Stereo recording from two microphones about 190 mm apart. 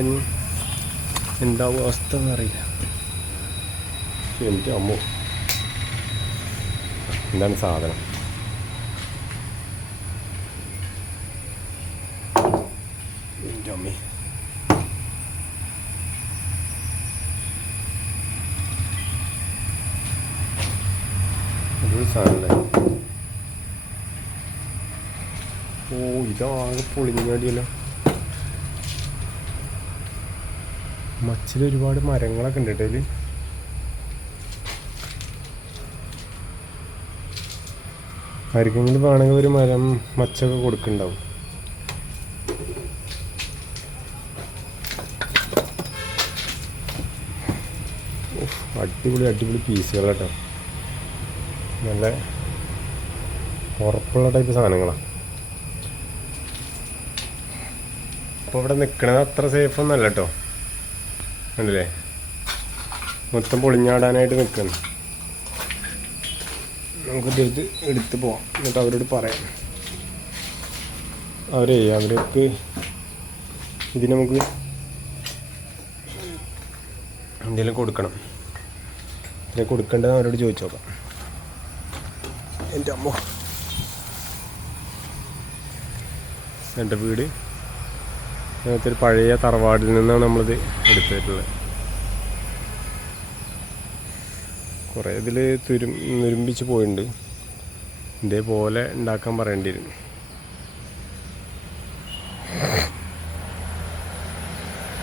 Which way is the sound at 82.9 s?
15° right (ahead or behind).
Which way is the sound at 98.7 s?
5° right (ahead or behind).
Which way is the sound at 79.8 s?
25° right (ahead or behind).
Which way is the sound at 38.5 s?
5° right (ahead or behind).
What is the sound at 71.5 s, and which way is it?
Speech, 30° right (ahead or behind).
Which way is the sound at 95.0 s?
10° right (ahead or behind).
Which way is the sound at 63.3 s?
Centre (ahead or behind).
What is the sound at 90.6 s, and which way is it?
Speech, 25° right (ahead or behind).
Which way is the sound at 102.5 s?
10° right (ahead or behind).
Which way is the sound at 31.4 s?
20° right (ahead or behind).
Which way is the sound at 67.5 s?
20° right (ahead or behind).